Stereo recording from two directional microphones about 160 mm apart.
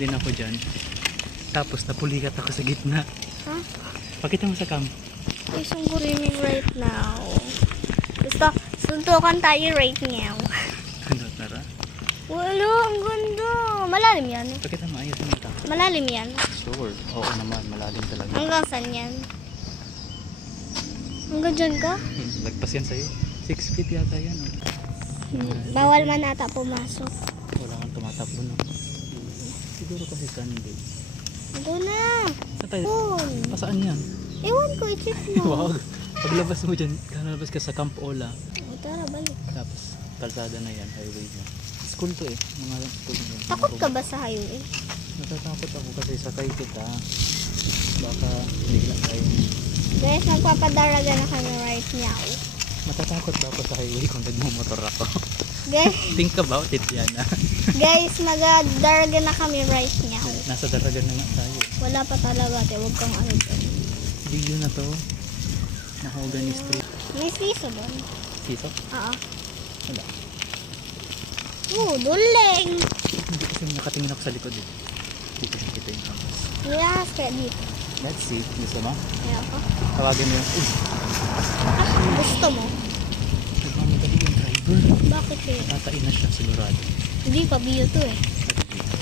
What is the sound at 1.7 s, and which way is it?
Speech, 15° right (ahead or behind).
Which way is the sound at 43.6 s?
10° right (ahead or behind).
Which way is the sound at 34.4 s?
20° right (ahead or behind).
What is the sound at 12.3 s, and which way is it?
Speech, centre (ahead or behind).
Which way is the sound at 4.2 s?
10° right (ahead or behind).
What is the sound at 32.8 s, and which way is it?
A woman's voice, 40° right (ahead or behind).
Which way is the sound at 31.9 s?
30° right (ahead or behind).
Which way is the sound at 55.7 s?
20° right (ahead or behind).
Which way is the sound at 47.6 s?
25° left (ahead or behind).